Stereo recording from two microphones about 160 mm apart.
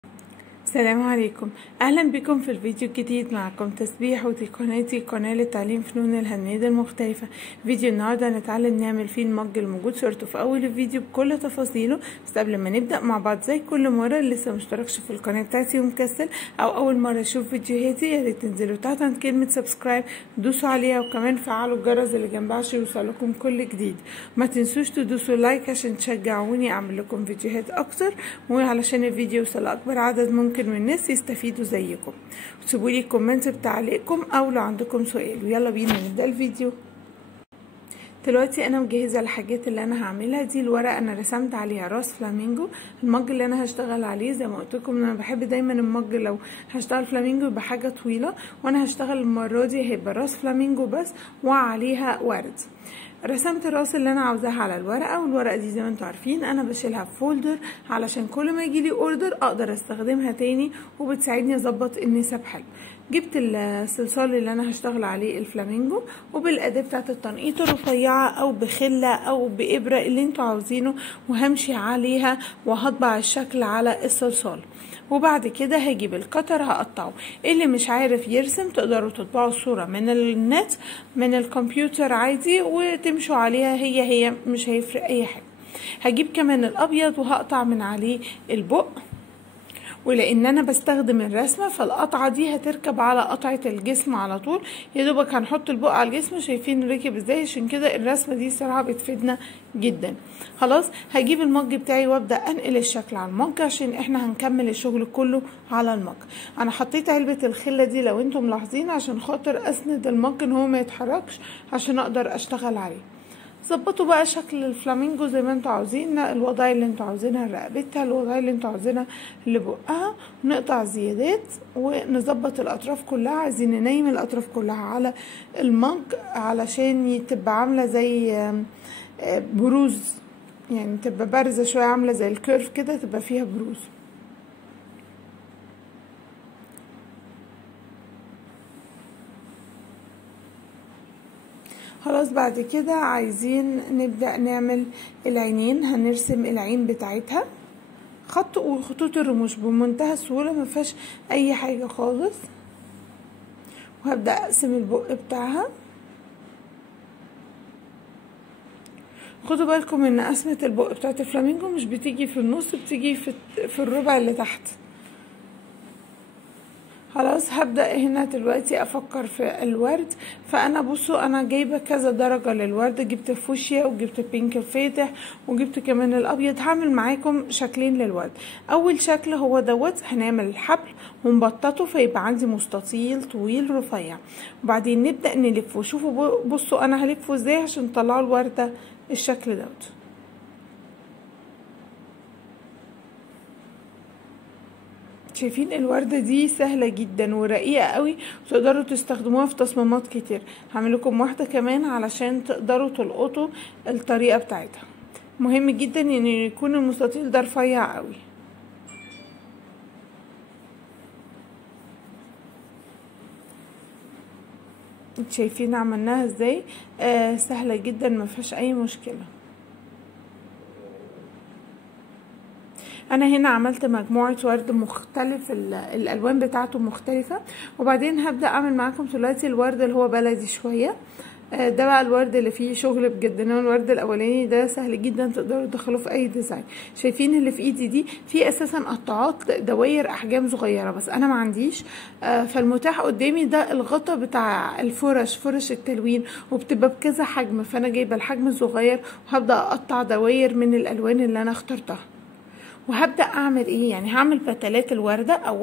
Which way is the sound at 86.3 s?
10° left (ahead or behind).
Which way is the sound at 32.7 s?
Centre (ahead or behind).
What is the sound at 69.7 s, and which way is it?
A woman's voice, 15° left (ahead or behind).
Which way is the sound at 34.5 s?
20° left (ahead or behind).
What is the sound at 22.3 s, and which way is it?
A woman's voice, 15° left (ahead or behind).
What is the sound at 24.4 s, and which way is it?
A woman's voice, 5° left (ahead or behind).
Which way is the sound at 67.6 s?
20° left (ahead or behind).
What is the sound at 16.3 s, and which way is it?
A woman's voice, centre (ahead or behind).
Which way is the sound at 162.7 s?
10° left (ahead or behind).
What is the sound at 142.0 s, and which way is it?
A woman's voice, 20° left (ahead or behind).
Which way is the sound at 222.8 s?
10° left (ahead or behind).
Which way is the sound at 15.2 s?
20° left (ahead or behind).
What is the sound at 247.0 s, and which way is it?
A woman's voice, 10° left (ahead or behind).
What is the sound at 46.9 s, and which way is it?
A woman's voice, 10° left (ahead or behind).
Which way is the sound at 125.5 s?
15° left (ahead or behind).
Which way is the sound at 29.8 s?
20° left (ahead or behind).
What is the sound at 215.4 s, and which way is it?
A woman's voice, 10° left (ahead or behind).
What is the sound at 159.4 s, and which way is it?
A woman's voice, 10° left (ahead or behind).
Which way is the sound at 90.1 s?
10° left (ahead or behind).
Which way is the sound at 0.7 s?
15° left (ahead or behind).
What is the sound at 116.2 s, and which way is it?
A woman's voice, 5° left (ahead or behind).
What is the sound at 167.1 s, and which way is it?
A woman's voice, 5° left (ahead or behind).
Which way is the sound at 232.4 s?
10° left (ahead or behind).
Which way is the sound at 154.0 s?
15° left (ahead or behind).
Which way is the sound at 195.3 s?
10° left (ahead or behind).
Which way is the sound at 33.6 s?
15° left (ahead or behind).